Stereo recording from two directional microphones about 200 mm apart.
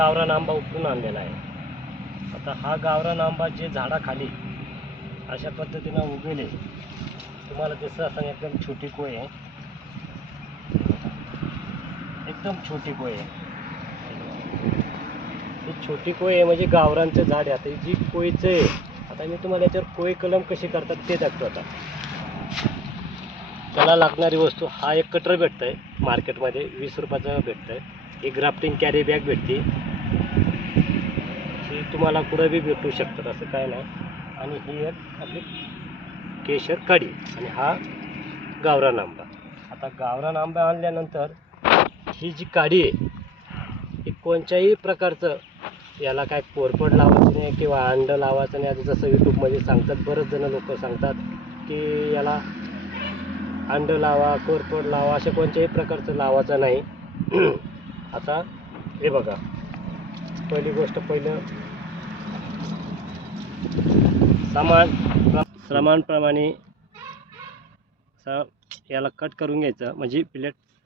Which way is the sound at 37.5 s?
20° right (ahead or behind).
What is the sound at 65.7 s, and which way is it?
Speech, 80° right.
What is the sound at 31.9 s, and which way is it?
Speech, 30° right (ahead or behind).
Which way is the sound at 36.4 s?
30° right (ahead or behind).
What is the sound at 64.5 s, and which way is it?
Speech, 25° right (ahead or behind).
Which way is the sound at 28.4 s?
35° right (ahead or behind).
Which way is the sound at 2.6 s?
20° right (ahead or behind).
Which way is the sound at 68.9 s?
75° right (ahead or behind).